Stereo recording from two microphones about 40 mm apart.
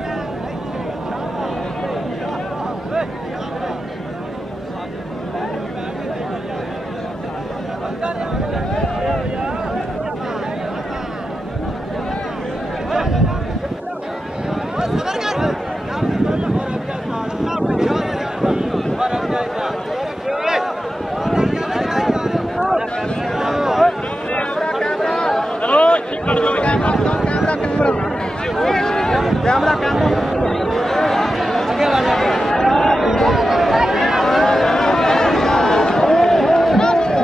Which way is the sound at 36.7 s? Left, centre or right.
Centre.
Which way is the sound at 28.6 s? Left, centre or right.
Centre.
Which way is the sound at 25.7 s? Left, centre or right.
Left.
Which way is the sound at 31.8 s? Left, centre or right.
Centre.